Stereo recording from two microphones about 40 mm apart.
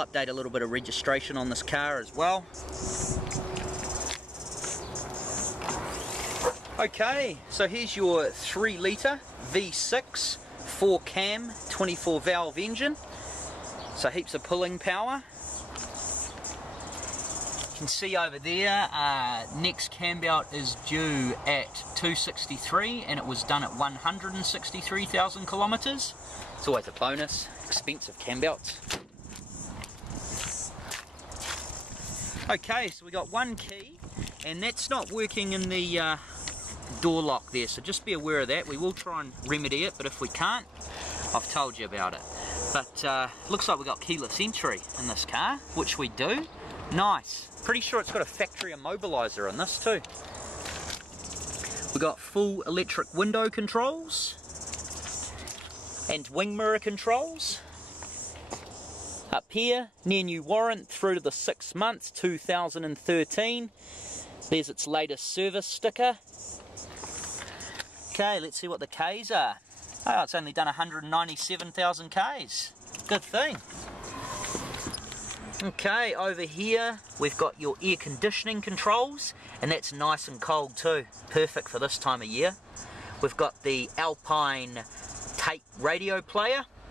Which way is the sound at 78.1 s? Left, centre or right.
Right.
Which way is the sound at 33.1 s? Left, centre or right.
Right.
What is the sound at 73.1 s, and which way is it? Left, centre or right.
Speech, right.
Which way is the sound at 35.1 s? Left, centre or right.
Right.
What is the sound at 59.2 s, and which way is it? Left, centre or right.
Speech, right.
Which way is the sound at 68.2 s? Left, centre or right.
Right.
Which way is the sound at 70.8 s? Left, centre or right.
Right.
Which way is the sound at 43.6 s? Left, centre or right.
Right.